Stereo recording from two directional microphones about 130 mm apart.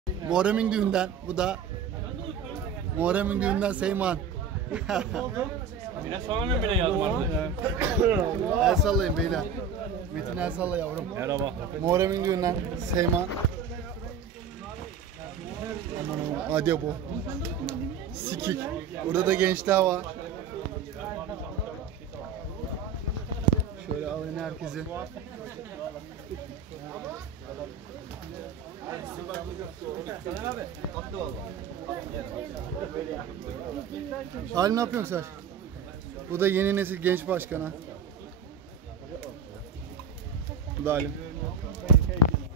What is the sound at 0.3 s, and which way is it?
A man's voice, 10° right (ahead or behind).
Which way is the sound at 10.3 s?
10° right (ahead or behind).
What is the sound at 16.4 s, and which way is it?
A man's voice, 15° right (ahead or behind).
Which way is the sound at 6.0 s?
40° right (ahead or behind).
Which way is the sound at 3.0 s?
10° right (ahead or behind).